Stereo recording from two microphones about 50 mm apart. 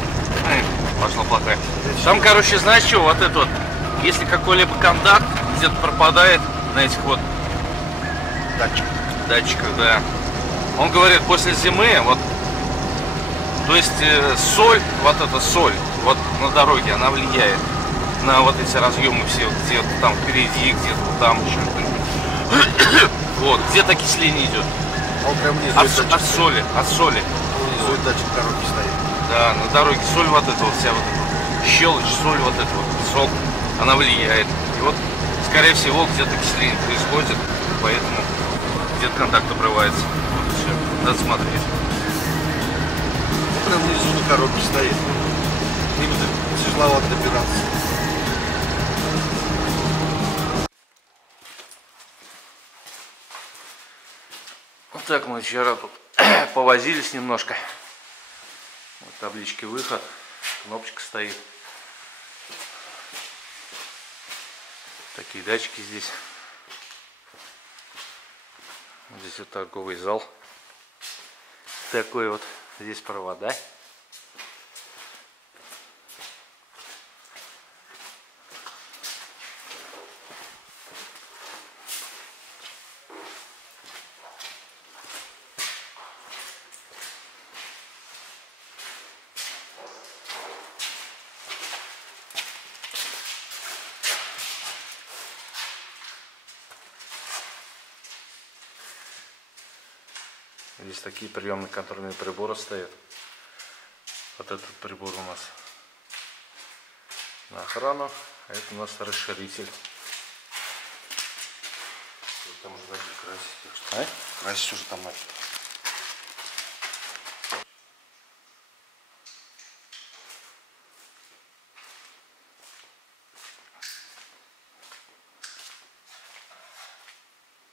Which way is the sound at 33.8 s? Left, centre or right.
Left.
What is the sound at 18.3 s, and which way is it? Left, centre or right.
Speech, left.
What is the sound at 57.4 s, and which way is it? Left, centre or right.
Speech, left.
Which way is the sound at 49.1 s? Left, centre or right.
Right.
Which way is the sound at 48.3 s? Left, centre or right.
Right.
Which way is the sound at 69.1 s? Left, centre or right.
Centre.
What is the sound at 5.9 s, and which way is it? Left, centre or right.
Speech, centre.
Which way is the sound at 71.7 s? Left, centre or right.
Centre.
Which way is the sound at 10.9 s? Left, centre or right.
Centre.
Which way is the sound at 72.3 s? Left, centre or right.
Left.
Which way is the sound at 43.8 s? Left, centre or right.
Right.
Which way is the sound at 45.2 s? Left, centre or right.
Right.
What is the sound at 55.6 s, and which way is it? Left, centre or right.
Speech, left.